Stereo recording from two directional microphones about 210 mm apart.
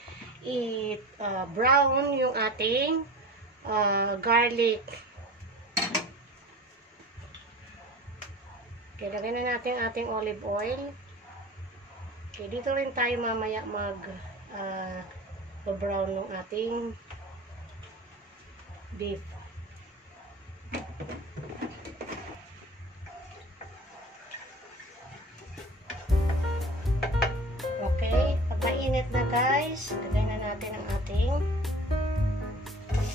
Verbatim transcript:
i-brown uh, yung ating uh, garlic. Okay, lagyan na natin ating olive oil. Okay, dito rin tayo mamaya mag uh, brown ng ating beef. Okay, pag mainit na guys, lagay na natin ang ating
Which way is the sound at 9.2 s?
45° right (ahead or behind).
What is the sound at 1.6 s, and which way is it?
A woman's voice, 45° right (ahead or behind).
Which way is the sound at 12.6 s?
40° right (ahead or behind).